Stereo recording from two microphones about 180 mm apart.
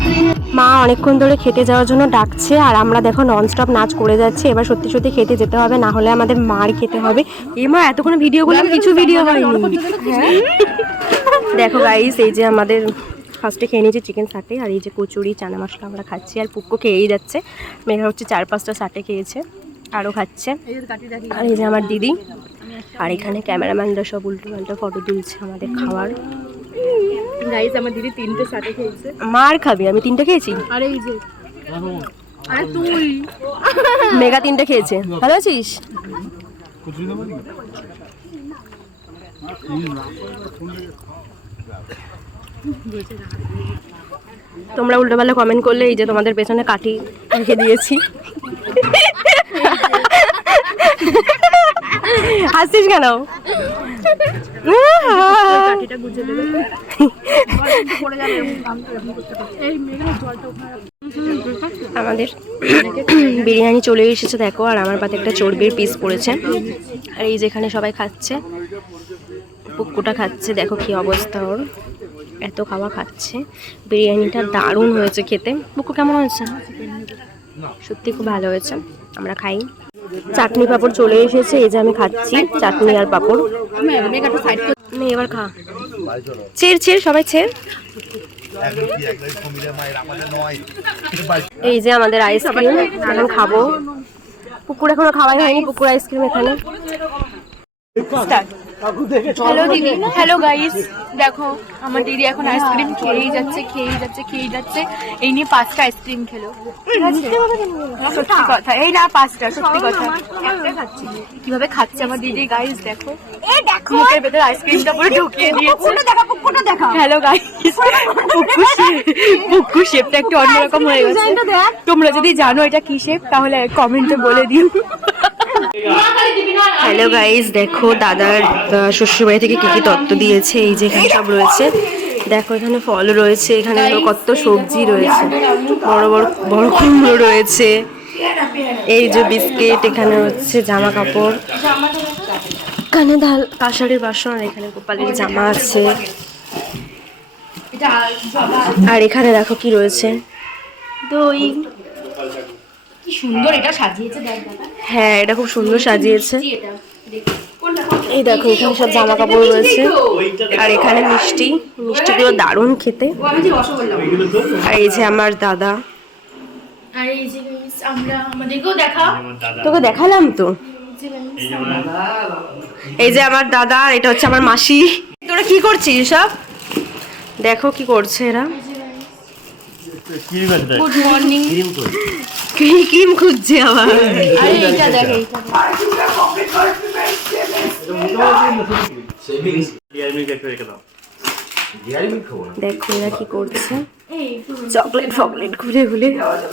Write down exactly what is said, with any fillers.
মা অনেকক্ষণ ধরে খেতে যাওয়ার জন্য ডাকছে, আর আমরা দেখো ননস্টপ নাচ করে যাচ্ছি। এবার সত্যি সত্যি খেতে যেতে হবে, না হলে আমাদের মার খেতে হবে। এই মা এতক্ষণ ভিডিও করলাম, কিছু ভিডিও হয়নি। দেখো গাইস, এই যে আমাদের ফার্স্টে খেয়ে নিয়েছি চিকেন সাটে, আর এই যে কচুরি চানা মশলা আমরা খাচ্ছি। আর পুক্কো খেয়েই যাচ্ছে, মেয়েরা হচ্ছে চার পাঁচটা সাটে খেয়েছে, আরও খাচ্ছে। আর এই যে আমার দিদি, আর এখানে ক্যামেরাম্যানরা সব উল্টো পাল্টা ফটো তুলছে আমাদের খাওয়ার। গাইস আমার দিদি তিনটে সাটে খেয়েছে। মার খাবি, আমি তিনটে খেয়েছি। আরে এই যে আরে তুই মেগা তিনটে খেয়েছে। ভালো আছিস? তোমরা উল্টো পাল্টা কমেন্ট করলে এই যে তোমাদের পেছনে কাঠি রেখে দিয়েছি। হাসছিস কেন? আমাদের বিরিয়ানি চলে এসেছে দেখো, আর আমার পাতে একটা চর্বির পিস পড়েছে। আর এই যেখানে সবাই খাচ্ছে, পুক্কুটা খাচ্ছে, দেখো কি অবস্থা ওর, এত খাওয়া খাচ্ছে। বিরিয়ানিটা দারুণ হয়েছে খেতে। পুক্কু কেমন হয়েছে? সত্যি খুব ভালো হয়েছে। আমরা খাই। চাটনি পাঁপড় চলে এসেছে, এই যে আমি খাচ্ছি চাটনি আর পাঁপড়। এবার খা, ছেড় ছেড় সবাই ছেড়। এই যে আমাদের আইসক্রিম, এখন খাবো। পুকুর এখনো খাওয়াই হয়নি, পুকুর আইসক্রিম এখানে। হ্যালো দিদি, হ্যালো গাইস, দেখো আমার দিদি এখন আইসক্রিম খেয়েই যাচ্ছে খেয়েই যাচ্ছে খেয়েই যাচ্ছে এই নিয়ে পাঁচটা আইসক্রিম খেলো। সত্যি কথা, এই না পাঁচটা, সত্যি কথা। কিভাবে খাচ্ছে আমার দিদি গাইস, দেখো মুখের ভেতরে আইসক্রিমটা পুরো ঢুকিয়ে দিয়েছে। হ্যালো গাইস, পুক্কু শেপটা একটু অন্যরকম হয়ে গেছে। তোমরা যদি জানো এটা কি শেপ তাহলে কমেন্টে বলে দিও। হ্যালো গাইস, দেখো দাদার শ্বশুরবাড়ি থেকে কি কি তত্ত্ব দিয়েছে। এই যে এখানে সব রয়েছে, দেখো এখানে ফল রয়েছে, এখানে কত সবজি রয়েছে, বড় বড় বড় কুমড়ো রয়েছে, এই যে বিস্কিট, এখানে হচ্ছে জামা কাপড়, এখানে ঢাল কাঁসারের বাসন, এখানে গোপালের জামা আছে। আর এখানে দেখো কি রয়েছে, দই। কি সুন্দর এটা সাজিয়েছে, হ্যাঁ এটা খুব সুন্দর সাজিয়েছে। এই দেখো এখানে সব জামা কাপড় রয়েছে, আর এখানে মিষ্টি, মিষ্টিগুলো দারুণ খেতে। আর এই যে আমার দাদা, আর এই যে আমরা আমাদেরকেও দেখা, তোকে দেখালাম তো। এই যে আমার দাদা, এটা হচ্ছে আমার মাসি। তোরা কি করছিস সব? দেখো কি করছে এরা। Good morning. ক্রিম খুঁজছে আবার। আরে এটা দেখ, দেখো এরা কি করছে, চকলেট ফকলেট খুলে খুলে।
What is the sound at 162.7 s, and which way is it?
Speech, 20° left (ahead or behind).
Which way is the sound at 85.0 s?
Centre (ahead or behind).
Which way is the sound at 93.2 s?
10° right (ahead or behind).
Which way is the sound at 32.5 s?
50° left (ahead or behind).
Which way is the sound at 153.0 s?
40° left (ahead or behind).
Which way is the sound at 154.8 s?
Centre (ahead or behind).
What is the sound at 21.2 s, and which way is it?
Speech, 20° left (ahead or behind).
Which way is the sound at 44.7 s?
5° right (ahead or behind).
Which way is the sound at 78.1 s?
5° left (ahead or behind).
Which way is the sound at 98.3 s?
10° left (ahead or behind).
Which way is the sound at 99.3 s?
25° left (ahead or behind).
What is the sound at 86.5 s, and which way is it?
Speech, centre (ahead or behind).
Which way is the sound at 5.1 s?
5° left (ahead or behind).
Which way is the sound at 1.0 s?
Centre (ahead or behind).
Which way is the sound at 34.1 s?
10° left (ahead or behind).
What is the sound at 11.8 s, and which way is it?
Speech, 10° right (ahead or behind).